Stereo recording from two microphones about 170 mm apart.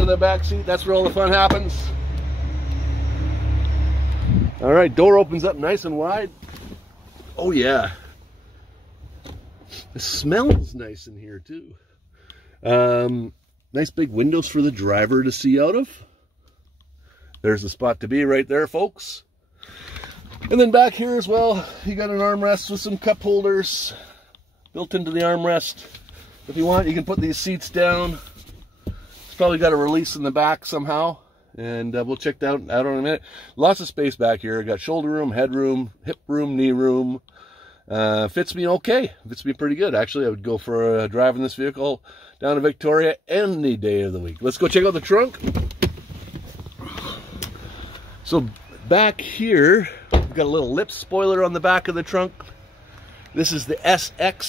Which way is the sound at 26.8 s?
20° right (ahead or behind).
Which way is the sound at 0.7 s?
15° right (ahead or behind).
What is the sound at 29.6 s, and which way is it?
Speech, 20° right (ahead or behind).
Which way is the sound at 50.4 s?
25° left (ahead or behind).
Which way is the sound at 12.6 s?
Centre (ahead or behind).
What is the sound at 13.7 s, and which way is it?
Speech, 25° right (ahead or behind).